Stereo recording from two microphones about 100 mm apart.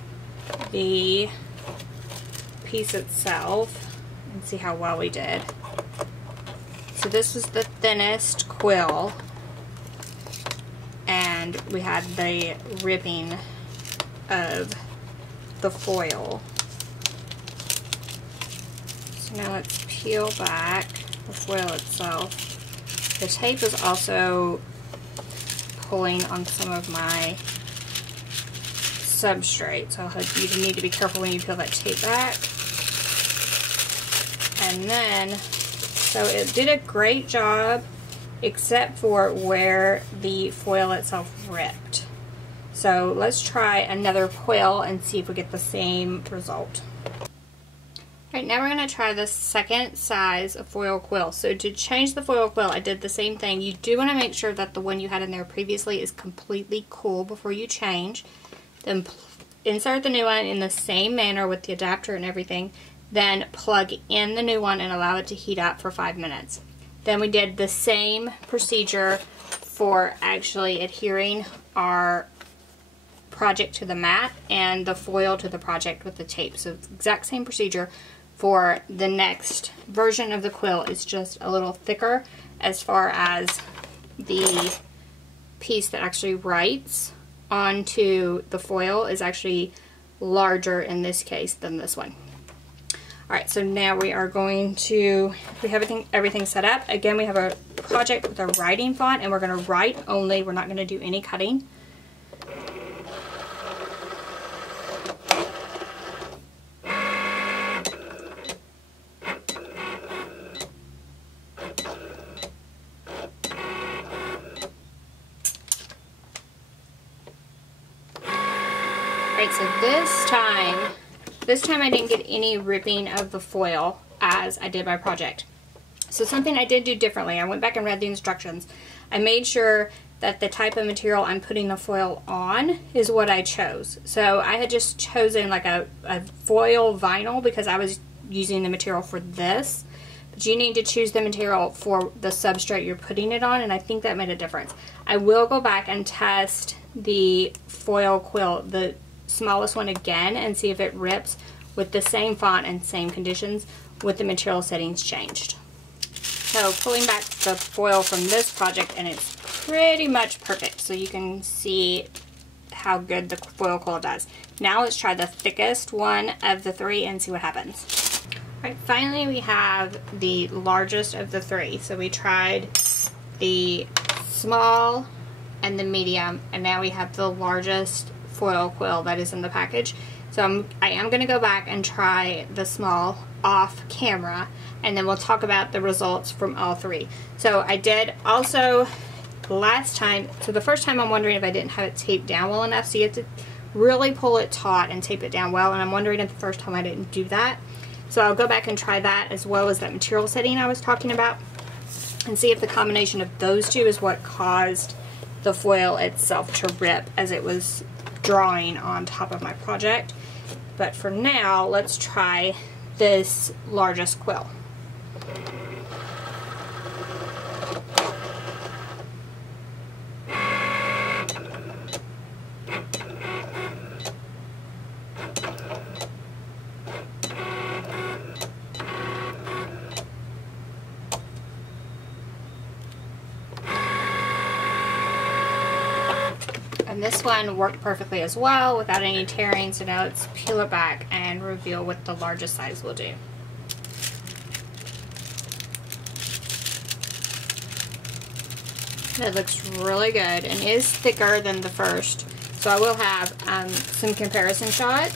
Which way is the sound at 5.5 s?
Centre (ahead or behind).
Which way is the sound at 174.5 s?
45° left (ahead or behind).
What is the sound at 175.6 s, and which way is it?
A woman's voice, 10° left (ahead or behind).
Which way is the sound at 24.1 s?
30° left (ahead or behind).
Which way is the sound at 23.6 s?
15° left (ahead or behind).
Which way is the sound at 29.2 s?
35° left (ahead or behind).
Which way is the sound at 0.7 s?
20° left (ahead or behind).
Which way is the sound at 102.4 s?
5° right (ahead or behind).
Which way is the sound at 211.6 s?
30° left (ahead or behind).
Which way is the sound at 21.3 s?
5° right (ahead or behind).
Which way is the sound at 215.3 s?
10° right (ahead or behind).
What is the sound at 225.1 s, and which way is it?
Printer, 10° right (ahead or behind).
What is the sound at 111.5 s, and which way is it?
Cash register, 5° right (ahead or behind).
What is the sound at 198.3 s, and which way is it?
A woman's voice, 25° left (ahead or behind).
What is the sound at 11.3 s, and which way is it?
Speech, 10° left (ahead or behind).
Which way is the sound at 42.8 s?
20° left (ahead or behind).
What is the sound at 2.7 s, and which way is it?
Speech, 15° left (ahead or behind).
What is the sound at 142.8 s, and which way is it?
A woman's voice, 15° left (ahead or behind).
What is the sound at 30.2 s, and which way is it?
A woman's voice, 10° left (ahead or behind).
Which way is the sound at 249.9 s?
20° left (ahead or behind).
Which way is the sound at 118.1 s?
5° right (ahead or behind).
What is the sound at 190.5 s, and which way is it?
A woman's voice, 30° left (ahead or behind).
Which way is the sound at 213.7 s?
10° left (ahead or behind).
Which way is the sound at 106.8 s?
5° right (ahead or behind).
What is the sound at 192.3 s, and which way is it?
Speech, 10° left (ahead or behind).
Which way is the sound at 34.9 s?
35° left (ahead or behind).